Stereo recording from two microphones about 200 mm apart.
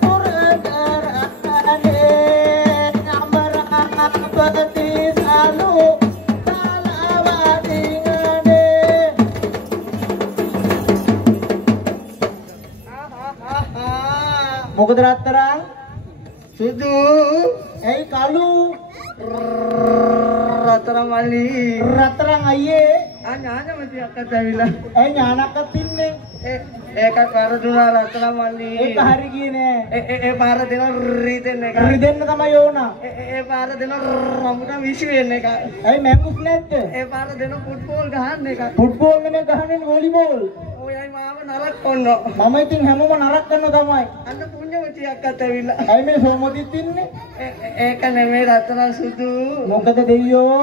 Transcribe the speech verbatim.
Moga terang sudu eh kalu terang mali terang aye anya anya mesti akan bila eh nyana ketinne eh eh kan para duna terang mali eh hari gini eh eh eh para dina riten ne ka riten na tamayona eh eh para dina ramuna viswe ne ka eh memuk net eh para dina football gahan ne ka football ne gahan volleyball ඔයයි මාව නරක කොන්නෝ මම ඉතින් හැමෝම නරක කරනවා තමයි අන්න පුණ්‍ය මතියක් අතවිලා අයි මේ සෝමදිත් ඉන්නේ ඒක නෙමෙයි රතන සුදු මොකද දෙයියෝ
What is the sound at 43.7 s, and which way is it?
A woman's voice, 50° left (ahead or behind).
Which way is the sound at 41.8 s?
50° left (ahead or behind).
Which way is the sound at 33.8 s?
60° left (ahead or behind).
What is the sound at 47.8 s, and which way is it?
A woman's voice, 50° left (ahead or behind).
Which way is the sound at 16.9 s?
60° left (ahead or behind).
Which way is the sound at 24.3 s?
60° left (ahead or behind).